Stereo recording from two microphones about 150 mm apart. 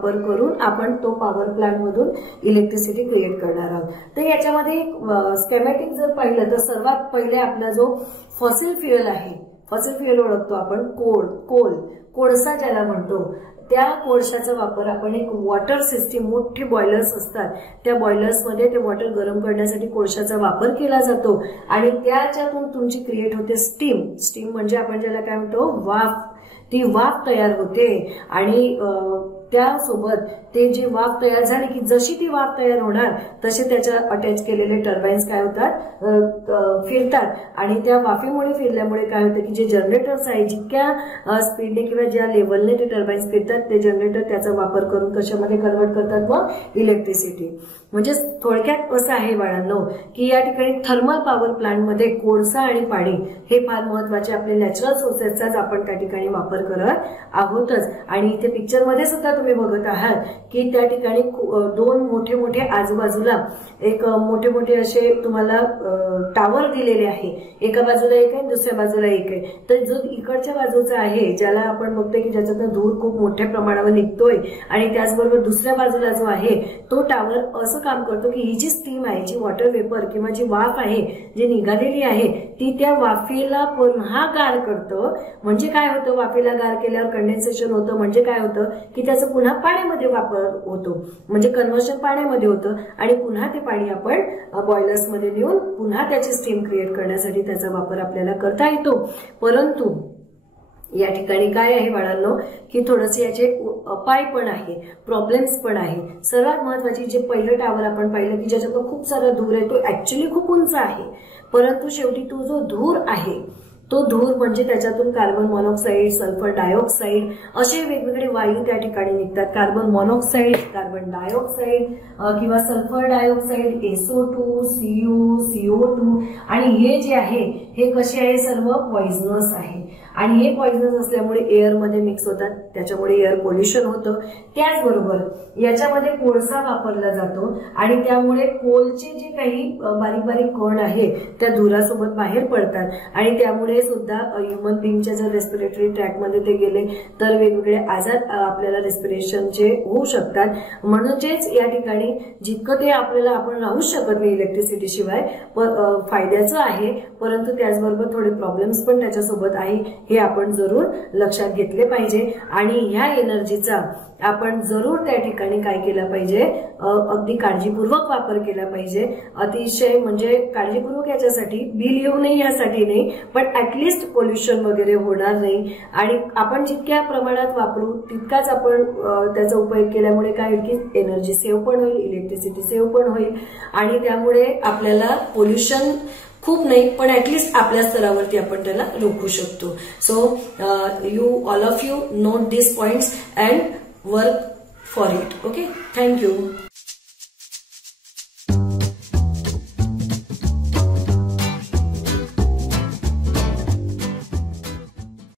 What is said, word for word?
वापर करून आपण तो पॉवर प्लांट मधून इलेक्ट्रिसिटी क्रिएट करणार आहोत। तर याच्यामध्ये स्केमॅटिक जर पाहिलं तर सर्वात पहिले आपला जो फॉसिल फ्युएल आहे, फॉसिल फ्युएल ओळखतो आपण कोळ, कोल कोळसा ज्याला म्हणतो, त्या कोळशाचा वापर आपण एक वॉटर सिस्टीम, मोठे बॉयलर्स असतात त्या बॉयलर्समध्ये ते वॉटर गरम करण्यासाठी कोळशाचा वापर केला जातो आणि त्याच्यातून तुमची क्रिएट होते स्टीम। स्टीम म्हणजे आपण ज्याला काय म्हणतो वाफ, ती वाफ तयार होते आणि त्यासोबत ते जे वाफ तयार झाली की जशी ती वाफ तयार होणार तसे त्याच्या अटॅच केलेले टर्बाइन्स काय होतात फिरतात आणि त्या वाफेमुळे फिरल्यामुळे काय होतं की जे जनरेटर्स आहे जितक्या स्पीडने किंवा ज्या लेवलने ते टर्बाइन्स फिरतात ते जनरेटर त्याचा वापर करून कशामध्ये कन्वर्ट करतात मग इलेक्ट्रिसिटी। म्हणजे थोडक्यात असं आहे बाळांनो की या ठिकाणी थर्मल पॉवर प्लांटमध्ये कोळसा आणि पाणी हे फार महत्वाचे आपले नॅचरल सोर्सेसचाच आपण त्या ठिकाणी वापर करत आहोतच। आणि इथे पिक्चर मध्ये सुद्धा तुम्ही बघत आहात की त्या ठिकाणी दोन मोठे मोठे आजूबाजूला एक मोठे मोठे असे तुम्हाला टावर दिलेले आहे, एका बाजूला एक आहे दुसऱ्या बाजूला एक आहे। तर जो इकडच्या बाजूचा आहे ज्याला आपण बघतोय की ज्याच्यातून धूर खूप मोठ्या प्रमाणावर निघतोय आणि त्याचबरोबर दुसऱ्या बाजूला जो आहे तो टावर असं काम करतो की ही जी स्टीम आहे, जी वॉटर वेपर किंवा जी वाफ आहे जी निघालेली आहे ती त्या वाफेला पुन्हा गार करतं। म्हणजे काय होतं, वाफेला गार केल्यावर कंडेन्सेशन होतं, म्हणजे काय होतं की त्याचं पुन्हा पाण्यामध्ये वापर होतो, म्हणजे कन्व्हर्शन पाण्यामध्ये होतं आणि पुन्हा ते पाणी आपण बॉयलर्स मध्ये नेऊन पुन्हा त्याची स्टीम क्रिएट करण्यासाठी त्याचा वापर आपल्याला करता येतो। परंतु या ठिकाणी काय आहे बाळांनो की थोडेसे याचे अपाय पण आहे, प्रॉब्लेम्स पण आहे। सर्वात महत्वाची जे पहिलं टावर आपण पाहिलं की ज्याच्यातून खूप सारा धूर आहे तो ऍक्च्युअली खूप उंच आहे, परंतु शेवटी तो जो धूर आहे तो धूर म्हणजे त्याच्यातून कार्बन मोनॉक्साईड, सल्फर डायऑक्साईड असे वेगवेगळे वायू त्या ठिकाणी निघतात। कार्बन मोनॉक्साईड, कार्बन डायऑक्साईड किंवा sulphur dioxide, SO to, CO, CO two आणि हे जे आहे हे कसे आहे सर्व पॉइझनस आहे आणि हे पॉइझनस असल्यामुळे एअरमध्ये मिक्स होतात, त्याच्यामुळे एअर पोल्युशन होतं। त्याचबरोबर याच्यामध्ये कोळसा वापरला जातो आणि त्यामुळे कोलचे जे काही बारीक बारीक कण आहे त्या धुरासोबत बाहेर पडतात आणि त्यामुळे सुद्धा ह्युमन बिंगच्या जर रेस्पिरेटरी ट्रॅकमध्ये ते गेले तर वेगवेगळे आजार आपल्याला रेस्पिरेशनचे होऊ शकतात। म्हणजेच या ठिकाणी जितकं ते आपल्याला आपण राहू शकत नाही इलेक्ट्रिसिटी शिवाय फायद्याचं आहे, परंतु त्याचबरोबर थोडे प्रॉब्लेम्स पण त्याच्यासोबत आहे, हे आपण जरूर लक्षात घेतले पाहिजे आणि ह्या एनर्जीचा आपण जरूर त्या ठिकाणी काय केलं पाहिजे, अगदी काळजीपूर्वक वापर केला पाहिजे। अतिशय म्हणजे काळजीपूर्वक याच्यासाठी बिल येऊ नये यासाठी नाही, पण ऍटलिस्ट पोल्युशन वगैरे होणार नाही आणि आपण जितक्या प्रमाणात वापरू तितकाच आपण त्याचा उपयोग केल्यामुळे काय होईल की एनर्जी सेव्ह पण होईल, इलेक्ट्रिसिटी सेव्ह पण होईल आणि त्यामुळे आपल्याला पोल्युशन खूप नाही पण ऍटलिस्ट आपल्या स्तरावरती आपण त्याला रोखू शकतो। So you all of you note this points and work for it. Okay, thank you.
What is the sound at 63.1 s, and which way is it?
A woman's voice, 15° left (ahead or behind).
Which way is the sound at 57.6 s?
10° left (ahead or behind).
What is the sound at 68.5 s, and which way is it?
A woman's voice, 15° left (ahead or behind).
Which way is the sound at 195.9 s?
10° left (ahead or behind).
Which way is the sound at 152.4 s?
10° left (ahead or behind).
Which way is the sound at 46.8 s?
20° left (ahead or behind).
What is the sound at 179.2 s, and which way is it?
A woman's voice, 10° left (ahead or behind).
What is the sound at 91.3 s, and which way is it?
A woman's voice, 15° left (ahead or behind).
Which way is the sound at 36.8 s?
20° left (ahead or behind).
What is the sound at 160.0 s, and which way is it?
A woman's voice, 10° left (ahead or behind).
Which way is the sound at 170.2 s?
15° left (ahead or behind).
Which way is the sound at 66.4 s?
20° left (ahead or behind).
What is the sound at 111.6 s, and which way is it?
A woman's voice, 10° left (ahead or behind).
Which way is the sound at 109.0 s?
15° left (ahead or behind).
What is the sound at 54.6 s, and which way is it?
A woman's voice, 15° left (ahead or behind).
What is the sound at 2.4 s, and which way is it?
A woman's voice, 25° left (ahead or behind).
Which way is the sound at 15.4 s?
20° left (ahead or behind).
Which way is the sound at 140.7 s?
25° left (ahead or behind).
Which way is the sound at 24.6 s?
15° left (ahead or behind).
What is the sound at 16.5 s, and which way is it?
A woman's voice, 10° left (ahead or behind).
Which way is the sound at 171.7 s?
10° left (ahead or behind).